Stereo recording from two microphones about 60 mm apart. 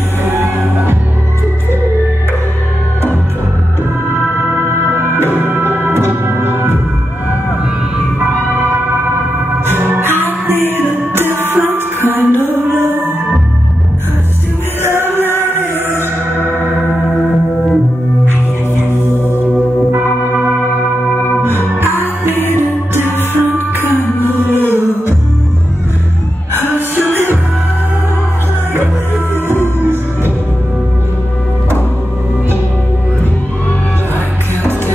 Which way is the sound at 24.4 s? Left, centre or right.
Right.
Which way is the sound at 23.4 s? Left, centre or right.
Right.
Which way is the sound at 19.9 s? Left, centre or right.
Right.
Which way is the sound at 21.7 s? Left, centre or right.
Right.